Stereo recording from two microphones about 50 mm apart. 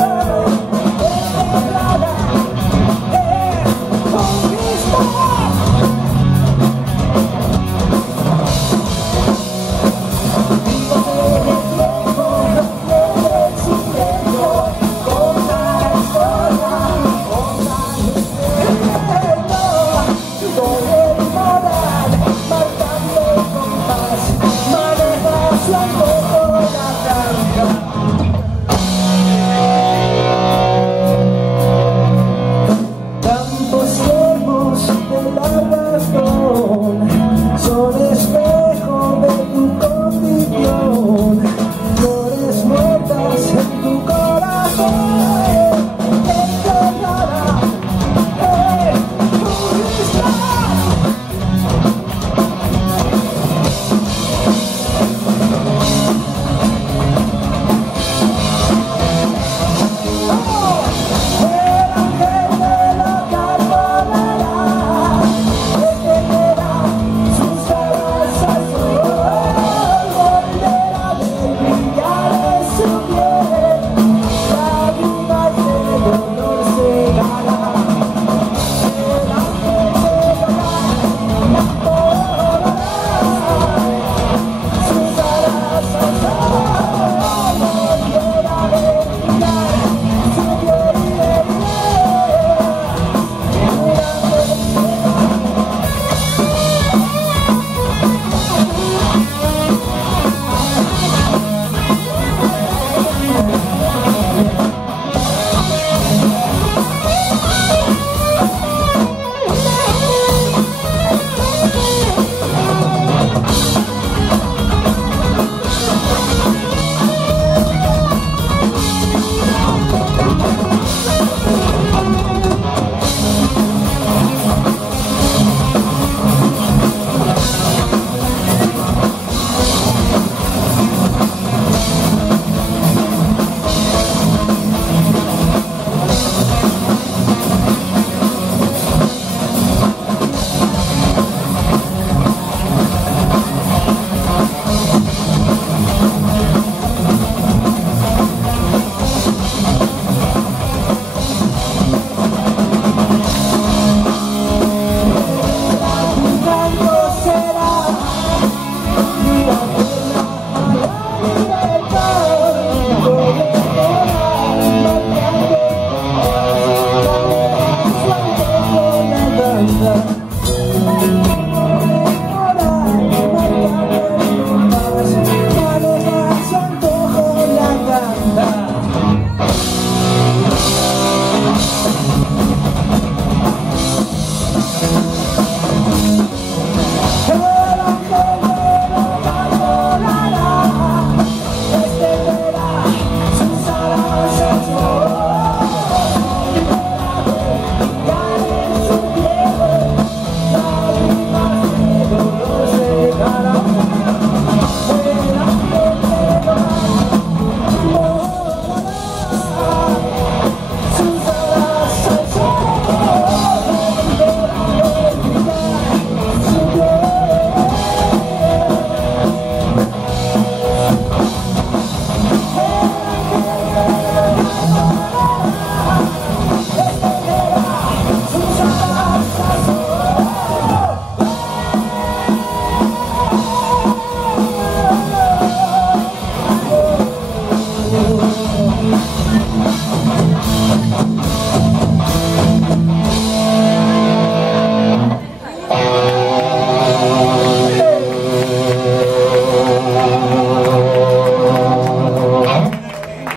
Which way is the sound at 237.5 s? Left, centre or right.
Centre.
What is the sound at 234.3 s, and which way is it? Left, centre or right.
Music, centre.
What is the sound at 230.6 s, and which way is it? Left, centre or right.
Music, centre.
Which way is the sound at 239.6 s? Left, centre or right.
Centre.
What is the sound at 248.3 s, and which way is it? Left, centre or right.
Vehicle, centre.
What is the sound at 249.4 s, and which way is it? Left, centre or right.
Music, centre.